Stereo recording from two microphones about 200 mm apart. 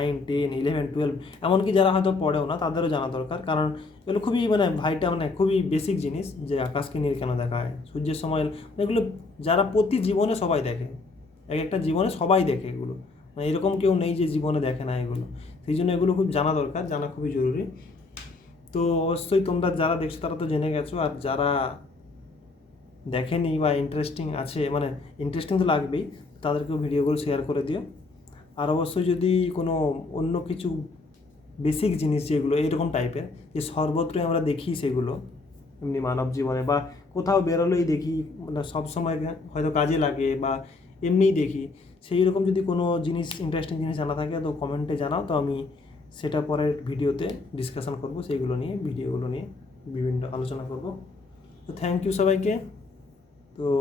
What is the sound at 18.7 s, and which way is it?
A man's voice, 35° left (ahead or behind).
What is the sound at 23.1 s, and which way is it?
A man's voice, 25° left (ahead or behind).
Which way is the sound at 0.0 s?
25° left (ahead or behind).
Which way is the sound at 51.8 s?
30° left (ahead or behind).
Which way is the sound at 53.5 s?
25° left (ahead or behind).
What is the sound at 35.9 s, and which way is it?
A man's voice, 15° left (ahead or behind).